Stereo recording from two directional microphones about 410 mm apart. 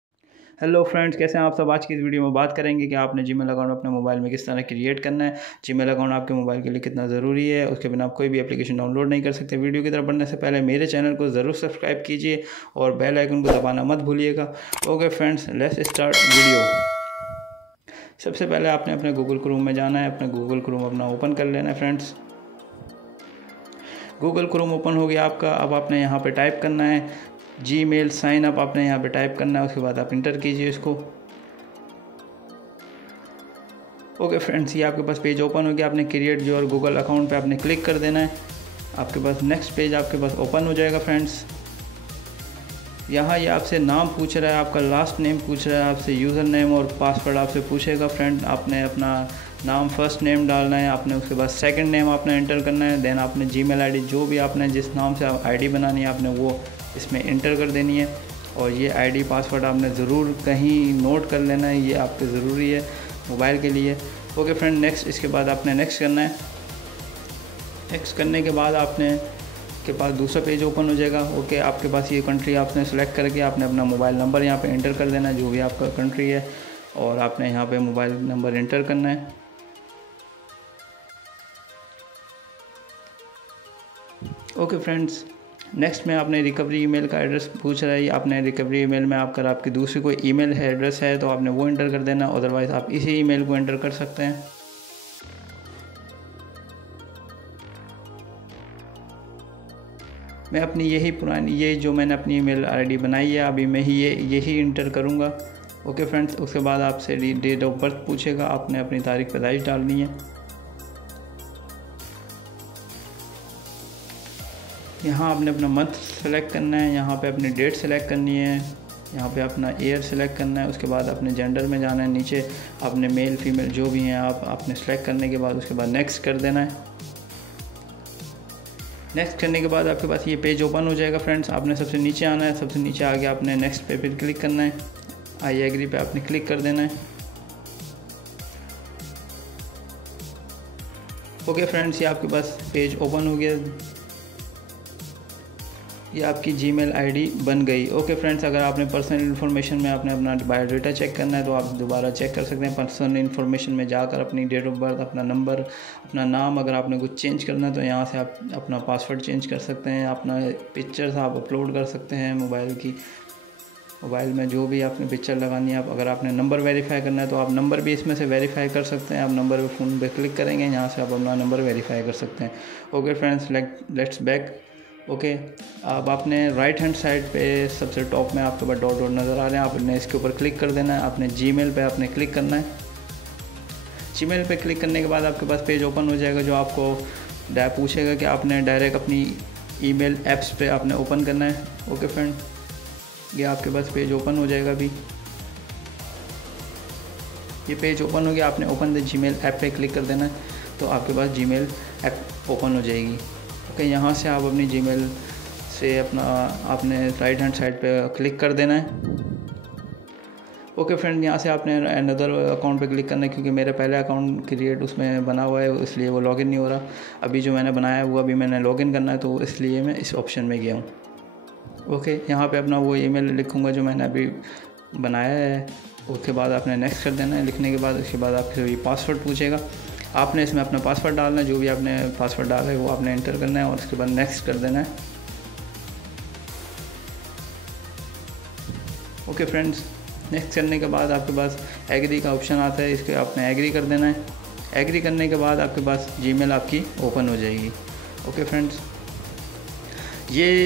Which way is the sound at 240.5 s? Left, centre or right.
Right.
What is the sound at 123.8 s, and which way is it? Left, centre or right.
A man's voice, right.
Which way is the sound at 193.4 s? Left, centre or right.
Right.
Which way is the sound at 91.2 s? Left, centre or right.
Centre.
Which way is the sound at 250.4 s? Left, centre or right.
Right.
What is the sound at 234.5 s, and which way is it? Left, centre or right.
Speech, right.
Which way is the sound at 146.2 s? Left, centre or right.
Centre.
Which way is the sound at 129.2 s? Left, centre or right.
Right.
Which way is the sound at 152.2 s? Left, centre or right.
Centre.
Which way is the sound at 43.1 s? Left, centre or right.
Right.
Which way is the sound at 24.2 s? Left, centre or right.
Centre.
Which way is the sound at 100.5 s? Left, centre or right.
Right.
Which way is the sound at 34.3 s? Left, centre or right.
Centre.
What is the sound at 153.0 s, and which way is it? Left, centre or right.
Speech, centre.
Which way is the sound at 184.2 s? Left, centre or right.
Right.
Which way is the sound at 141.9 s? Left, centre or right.
Centre.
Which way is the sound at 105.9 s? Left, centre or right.
Centre.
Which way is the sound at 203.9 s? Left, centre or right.
Right.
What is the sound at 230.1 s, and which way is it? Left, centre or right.
Speech, right.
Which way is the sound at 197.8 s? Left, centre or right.
Right.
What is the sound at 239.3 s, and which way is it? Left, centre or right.
Music, centre.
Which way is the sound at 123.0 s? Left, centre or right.
Centre.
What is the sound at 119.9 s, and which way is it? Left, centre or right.
A man's voice, right.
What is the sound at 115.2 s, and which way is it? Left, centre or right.
A man's voice, right.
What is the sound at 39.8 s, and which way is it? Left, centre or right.
Speech, centre.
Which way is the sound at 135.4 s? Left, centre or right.
Right.